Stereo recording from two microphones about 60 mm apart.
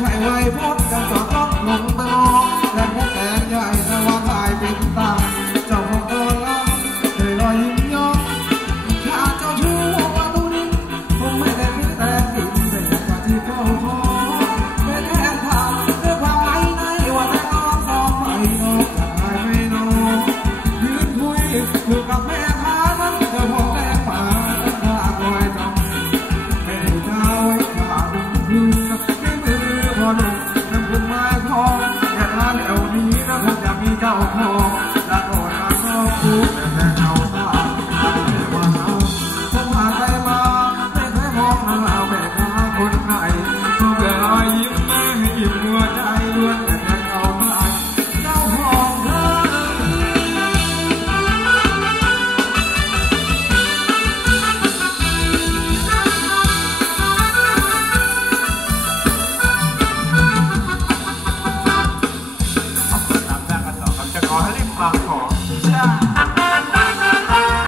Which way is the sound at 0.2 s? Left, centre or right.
Centre.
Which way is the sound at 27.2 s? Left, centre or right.
Right.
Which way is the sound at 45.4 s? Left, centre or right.
Right.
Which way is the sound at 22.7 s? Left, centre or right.
Right.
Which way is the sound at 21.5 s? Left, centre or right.
Right.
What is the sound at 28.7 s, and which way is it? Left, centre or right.
Music, right.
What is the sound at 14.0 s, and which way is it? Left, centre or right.
Music, right.